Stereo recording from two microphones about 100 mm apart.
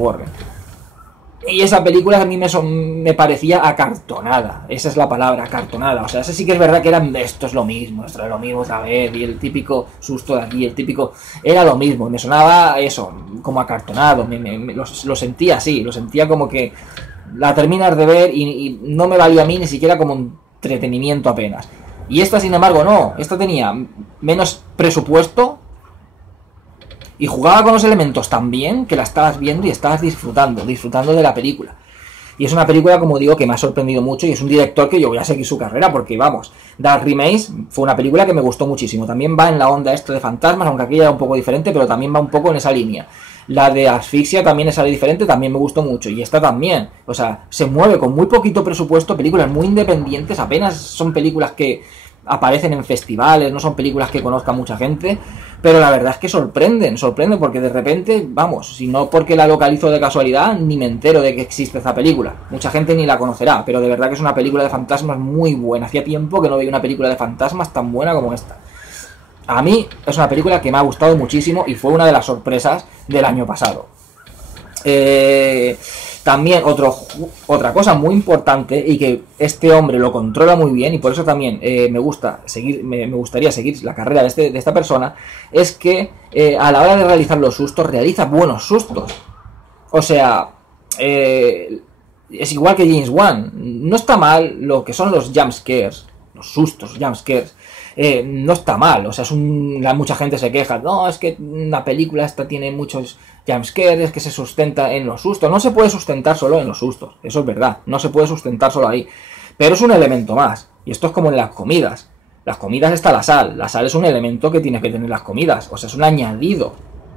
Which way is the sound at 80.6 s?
50° right (ahead or behind).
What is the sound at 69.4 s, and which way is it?
Speech, 55° right (ahead or behind).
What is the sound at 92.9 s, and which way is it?
Speech, 40° right (ahead or behind).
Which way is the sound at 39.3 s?
35° right (ahead or behind).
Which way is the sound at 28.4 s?
60° right (ahead or behind).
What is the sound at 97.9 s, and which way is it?
Speech, 60° right (ahead or behind).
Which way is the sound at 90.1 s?
55° right (ahead or behind).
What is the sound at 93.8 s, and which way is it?
Speech, 60° right (ahead or behind).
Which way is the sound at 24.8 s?
55° right (ahead or behind).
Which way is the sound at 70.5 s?
55° right (ahead or behind).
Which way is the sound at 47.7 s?
45° right (ahead or behind).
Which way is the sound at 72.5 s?
55° right (ahead or behind).